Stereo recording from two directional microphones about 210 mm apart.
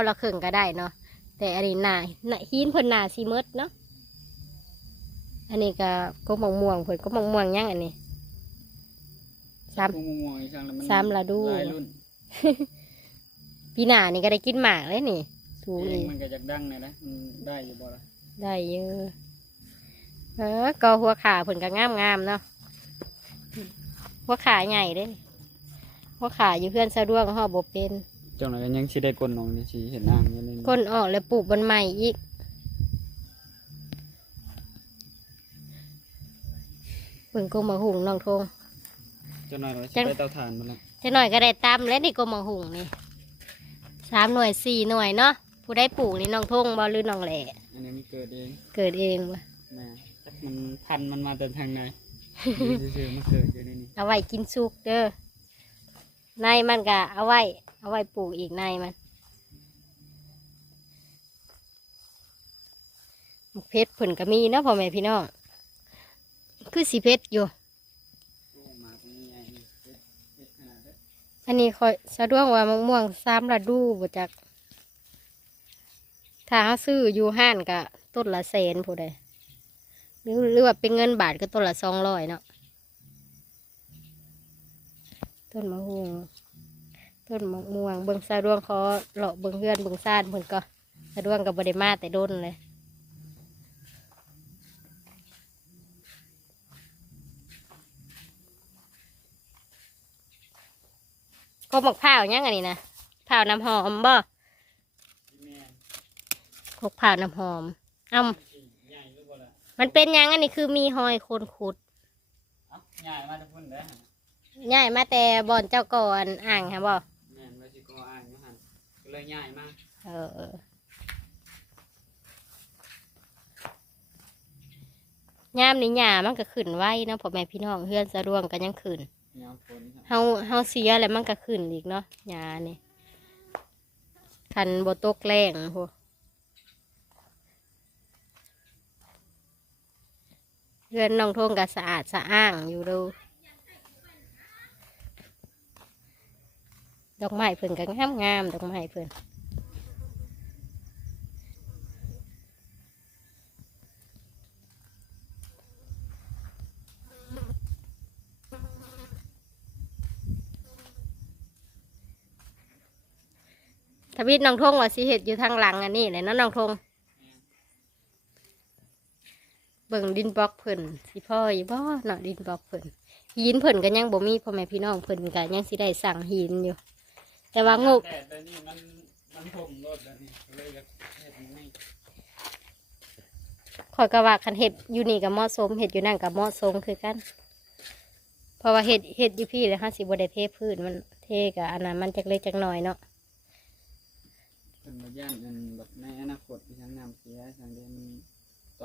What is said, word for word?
ละครึ่งก็ได้เนาะแต่อันนี้หนาหนาหินเพิ่นหนาซีเมดเนาะอันนี้ก็ก็มองม่วงเพิ่นก็มองม่วงยังอันนี้สามสามละดูปีหน้านี่ก็ได้กินหมากเลยนี่สูงนี่มันก็จะดังเลยนะมันได้อยู่บ่ล่ะได้เยอะเออก็หัวขาเพิ่นก็งามงามเนาะหัวขาใหญ่เลยหัวขาอยู่เพื่อนสะดวกห่อบบเป็นจังไรยังชีได้ก้นออกนี่ชีเห็นอ่างนี่เลยก้นออกแล้วปลูกบนใหม่อีกเพิ่งก็มาหุงน้องทงจังหน่อยเราจะได้เตาถ่านมาแล้วจังหน่อยก็ได้ตำและนี่ก็มาหุงนี่สามหน่วยสี่หน่วยเนาะผู้ได้ปลูกนี่น้องทงบอลหรือน้องแหล่อันนี้มันเกิดเองเกิดเองวะมันพันมันมาแต่ทางไหนซื่อๆมันเกิดอยู่ในนี้เอาไว้กินสุกเด้อในมันก็เอาไว้เอาไว้ปลูกอีกในมันเพชรผลก็มีนะพ่อแม่พี่น้องคือสีเพชรอยู่อันนี้คอยสะดวกว่ามะม่วงซ้ำระดูบ่จักถ้าเขาซื้ออยู่ห้านก็ต้นละแสนผู้ใดหรือหรือว่าเป็นเงินบาทก็ต้นละสองร้อยเนาะต้นมะม่วงต้นมะม่วงเบิ่งสะดวกเขาเลาะเบิ่งเฮือนเบิ่งซ่านเพิ่นก็สะดวกกับบริมาแต่ด้นเลยก็หมกผ้าอย่างอันนี้นะผ้าน้ำหอมบ่หกผ้าน้ำหอมอ้ามันเป็นยังอันนี้คือมีหอยโคนขุดใหญ่มาแต่พุ่นเด้อใหญ่มาแต่บ่อนเจ้าก่อนอ่างฮะบ่แม่นว่าสิก่ออ่างอยู่หั่นก็เลยใหญ่มากเออยามนี่หญ้ามันก็ขึ้นไว้เนาะพ่อแม่พี่น้องเฮือนสะดวกก็ยังขึ้นเฮาเฮาเสียแล้วมันก็ขึ้นอีกเนาะหญ้านี่คันบ่ตกแรงพวกเรือนน้องทงก็สะอาดสะอ้างอยู่ดูดอกไม้เพิ่นก็งามงามดอกไม้เพิ่นทวิตน้องทงว่าสิเห็ดอยู่ทางหลังอันนี้เลยนะน้องทงเบิ่งดินบล็อกเพิ่นสิพ่อยบ่เนาะดินบล็อกเพิ่นหินเพิ่นก็ยังบ่มีพ่อแม่พี่น้องเพิ่นก็ยังสิได้สั่งหินอยู่แต่ว่างบแต่นี่มันมันห่มรถแล้วนี่เลยแบบเฮ็ดไม่ข่อยก็ว่าคันเฮ็ดอยู่นี่ก็เหมาะสมเฮ็ดอยู่นั่นก็เหมาะสมคือกันเพราะว่าเฮ็ดเฮ็ดอยู่พี่แล้วห้าสิบ่ได้เทพื้นมันเทก็อันนั้นมันจักเล็กจักน้อยเนาะเป็นมาย่านเงินแบบในอนาคตที่ทางน้ำเสียทางเดินมัน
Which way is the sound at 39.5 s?
50° right (ahead or behind).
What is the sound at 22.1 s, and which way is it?
A woman's voice, 10° right (ahead or behind).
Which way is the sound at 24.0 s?
10° right (ahead or behind).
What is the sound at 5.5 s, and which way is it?
Speech, 20° right (ahead or behind).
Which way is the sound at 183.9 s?
10° right (ahead or behind).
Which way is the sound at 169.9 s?
10° right (ahead or behind).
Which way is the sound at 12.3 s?
35° right (ahead or behind).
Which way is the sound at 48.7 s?
10° right (ahead or behind).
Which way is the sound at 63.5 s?
10° right (ahead or behind).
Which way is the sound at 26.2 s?
15° right (ahead or behind).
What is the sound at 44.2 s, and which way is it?
Speech, 5° left (ahead or behind).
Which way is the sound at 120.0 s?
5° right (ahead or behind).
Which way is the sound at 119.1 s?
55° right (ahead or behind).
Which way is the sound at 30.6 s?
10° right (ahead or behind).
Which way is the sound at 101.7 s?
10° right (ahead or behind).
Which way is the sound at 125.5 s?
5° right (ahead or behind).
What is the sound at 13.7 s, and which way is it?
Speech, 20° right (ahead or behind).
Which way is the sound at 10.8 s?
25° right (ahead or behind).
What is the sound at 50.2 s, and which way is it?
Speech, 40° right (ahead or behind).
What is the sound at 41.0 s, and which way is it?
A woman's voice, centre (ahead or behind).